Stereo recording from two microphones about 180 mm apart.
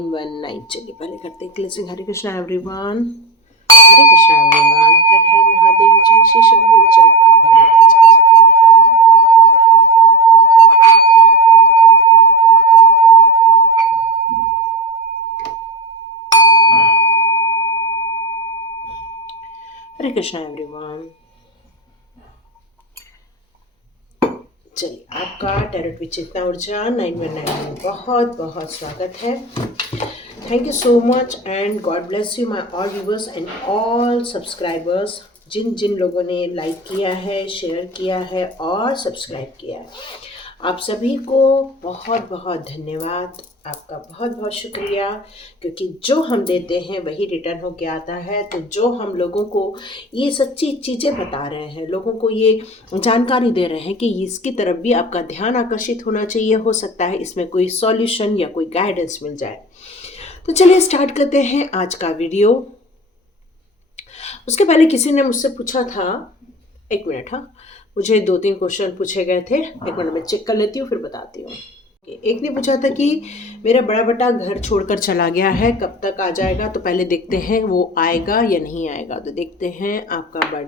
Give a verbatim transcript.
One nine. चलिए पहले करते हैं क्लिजिंग। हरे कृष्णा एवरीवन, हरे कृष्णा एवरीवन, हर हर महादेव, जय श्री शंभू, जय बाबा। हरे कृष्णा एवरीवन। चलिए आपका टैरोट विद चेतना ऊर्जा नाइन वन नाइन में बहुत बहुत स्वागत है। Thank you so much and God bless you my all viewers and all subscribers. जिन जिन लोगों ने लाइक किया है, शेयर किया है और सब्सक्राइब किया है, आप सभी को बहुत बहुत धन्यवाद, आपका बहुत बहुत शुक्रिया। क्योंकि जो हम देते हैं वही रिटर्न होके आता है। तो जो हम लोगों को ये सच्ची चीज़ें बता रहे हैं, लोगों को ये जानकारी दे रहे हैं कि इसकी तरफ भी आपका ध्यान आकर्षित होना चाहिए, हो सकता है इसमें कोई सॉल्यूशन या कोई गाइडेंस मिल जाए। तो चलिए स्टार्ट करते हैं आज का वीडियो। उसके पहले किसी ने मुझसे पूछा था, एक मिनट, हाँ मुझे दो तीन क्वेश्चन पूछे गए थे, एक मिनट मैं चेक कर लेती हूँ फिर बताती हूँ। एक ने पूछा था कि मेरा बड़ा बेटा घर छोड़कर चला गया है, कब तक आ जाएगा? तो पहले देखते हैं वो आएगा या नहीं आएगा। तो देखते हैं आपका बड़ा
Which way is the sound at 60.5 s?
35° left (ahead or behind).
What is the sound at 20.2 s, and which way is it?
Speech, 30° left (ahead or behind).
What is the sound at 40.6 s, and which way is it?
Speech, 30° left (ahead or behind).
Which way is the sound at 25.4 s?
35° left (ahead or behind).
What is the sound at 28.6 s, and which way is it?
Speech, 35° left (ahead or behind).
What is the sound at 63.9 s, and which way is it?
Speech, 35° left (ahead or behind).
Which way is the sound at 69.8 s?
25° left (ahead or behind).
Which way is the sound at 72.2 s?
40° left (ahead or behind).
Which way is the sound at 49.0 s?
35° left (ahead or behind).